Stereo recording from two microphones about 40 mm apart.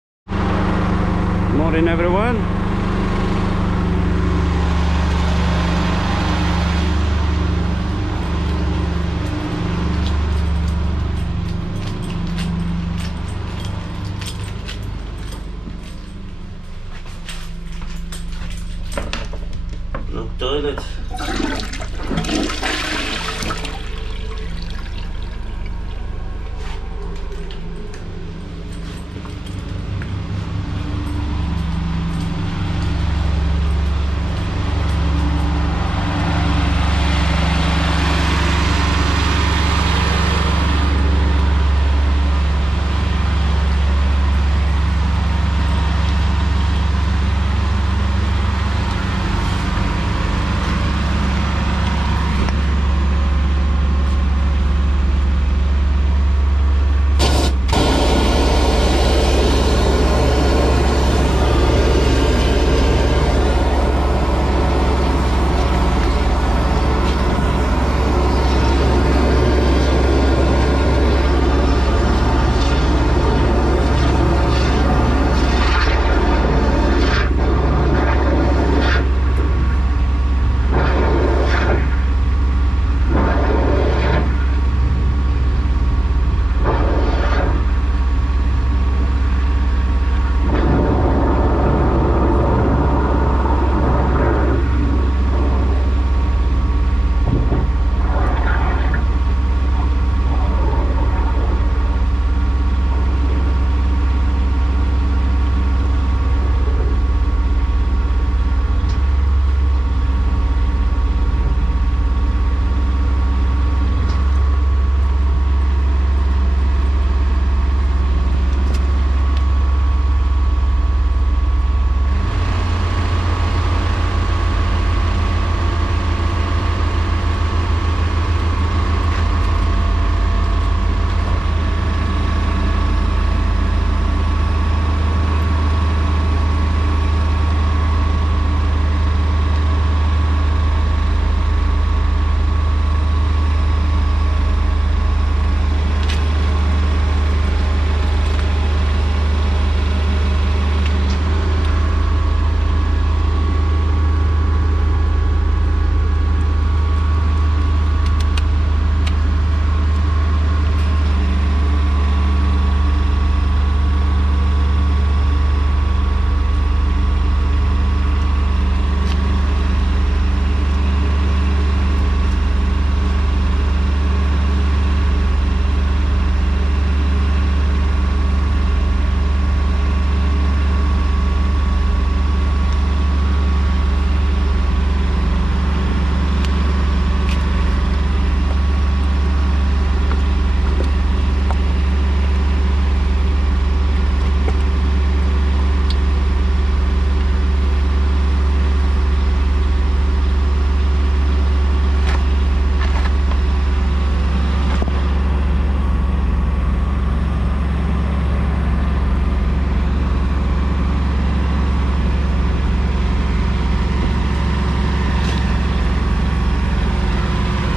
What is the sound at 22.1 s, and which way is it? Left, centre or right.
Toilet flush, centre.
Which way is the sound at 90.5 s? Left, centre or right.
Left.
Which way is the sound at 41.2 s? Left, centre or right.
Left.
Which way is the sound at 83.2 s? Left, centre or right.
Left.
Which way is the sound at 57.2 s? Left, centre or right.
Centre.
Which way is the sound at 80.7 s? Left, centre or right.
Centre.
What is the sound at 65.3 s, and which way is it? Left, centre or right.
Vehicle, centre.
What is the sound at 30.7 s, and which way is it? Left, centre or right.
Vehicle, centre.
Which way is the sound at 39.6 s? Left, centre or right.
Left.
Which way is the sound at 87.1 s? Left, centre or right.
Centre.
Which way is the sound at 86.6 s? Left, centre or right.
Left.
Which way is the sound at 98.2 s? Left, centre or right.
Left.